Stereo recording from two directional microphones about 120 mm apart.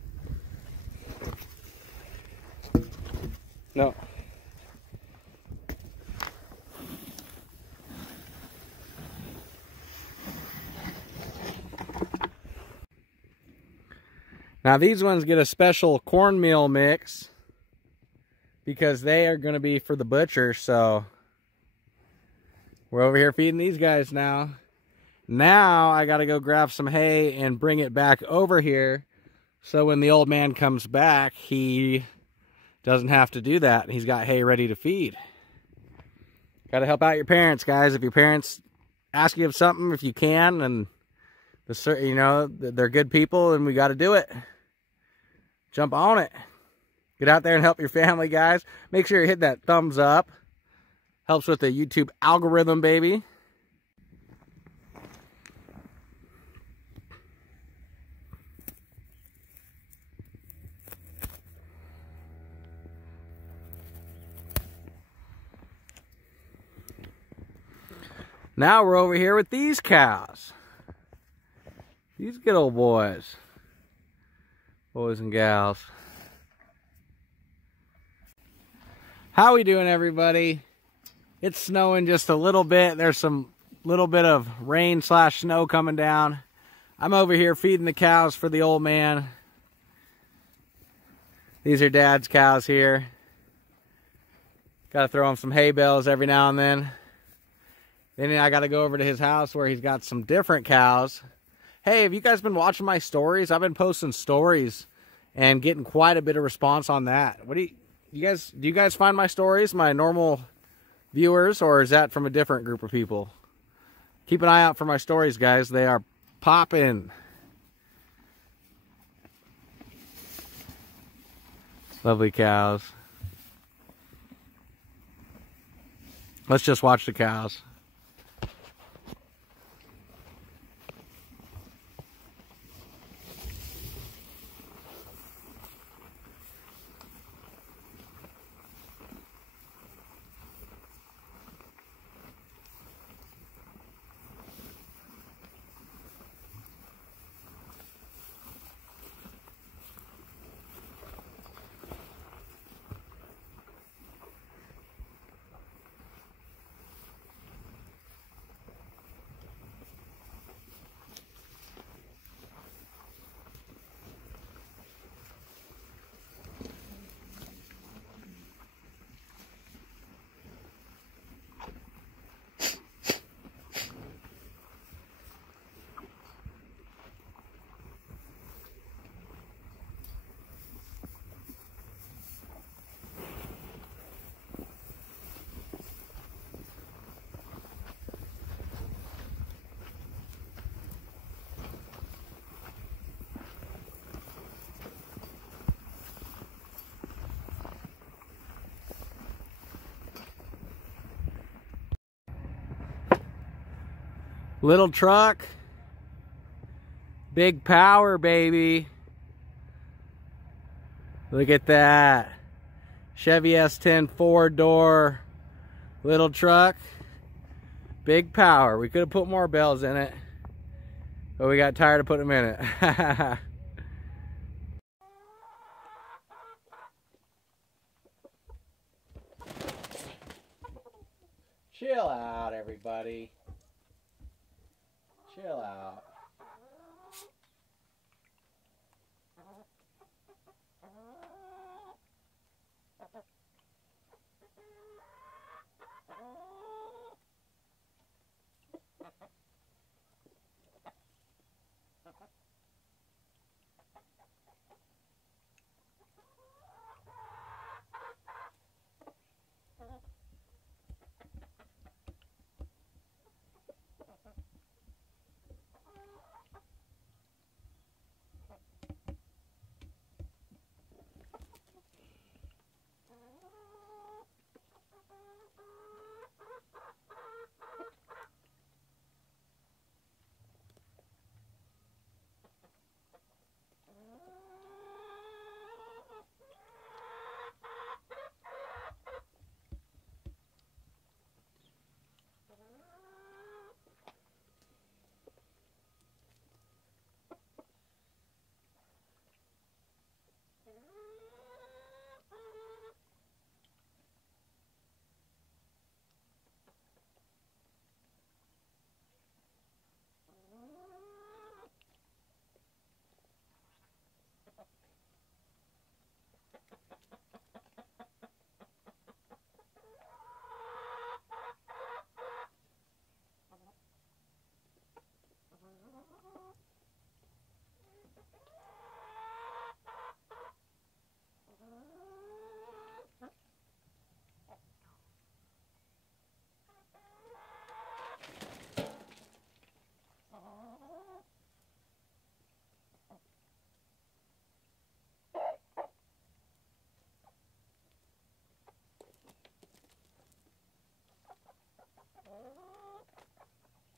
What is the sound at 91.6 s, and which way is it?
Speech, 25° left (ahead or behind).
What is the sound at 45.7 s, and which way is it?
Speech, 20° left (ahead or behind).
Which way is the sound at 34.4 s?
80° left.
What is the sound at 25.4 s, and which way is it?
Speech, 45° left (ahead or behind).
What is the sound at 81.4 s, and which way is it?
Speech, 80° left.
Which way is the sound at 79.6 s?
70° left (ahead or behind).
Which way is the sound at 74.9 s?
15° left (ahead or behind).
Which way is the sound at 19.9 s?
30° left (ahead or behind).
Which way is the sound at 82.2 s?
20° left (ahead or behind).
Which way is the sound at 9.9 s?
50° left (ahead or behind).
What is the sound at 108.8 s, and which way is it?
Speech, 50° left (ahead or behind).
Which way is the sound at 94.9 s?
20° left (ahead or behind).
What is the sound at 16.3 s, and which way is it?
Speech, 40° left (ahead or behind).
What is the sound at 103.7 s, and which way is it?
Speech, 50° left (ahead or behind).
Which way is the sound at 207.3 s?
15° left (ahead or behind).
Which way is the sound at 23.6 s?
80° left.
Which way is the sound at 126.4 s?
20° left (ahead or behind).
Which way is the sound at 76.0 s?
40° left (ahead or behind).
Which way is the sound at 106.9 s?
60° left (ahead or behind).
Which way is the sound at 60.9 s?
35° left (ahead or behind).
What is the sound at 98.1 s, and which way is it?
A man's voice, 30° left (ahead or behind).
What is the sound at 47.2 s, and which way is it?
Speech, 25° left (ahead or behind).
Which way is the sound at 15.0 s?
45° left (ahead or behind).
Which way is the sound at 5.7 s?
40° left (ahead or behind).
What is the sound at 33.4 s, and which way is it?
Speech, 50° left (ahead or behind).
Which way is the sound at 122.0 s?
25° left (ahead or behind).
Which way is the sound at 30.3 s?
90° left.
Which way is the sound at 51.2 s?
50° left (ahead or behind).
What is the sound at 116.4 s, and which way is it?
Speech, 55° left (ahead or behind).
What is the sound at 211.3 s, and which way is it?
Speech, 20° left (ahead or behind).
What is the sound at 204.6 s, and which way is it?
Speech, 30° left (ahead or behind).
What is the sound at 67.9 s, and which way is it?
Speech, 15° left (ahead or behind).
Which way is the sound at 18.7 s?
25° left (ahead or behind).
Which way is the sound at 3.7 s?
65° left (ahead or behind).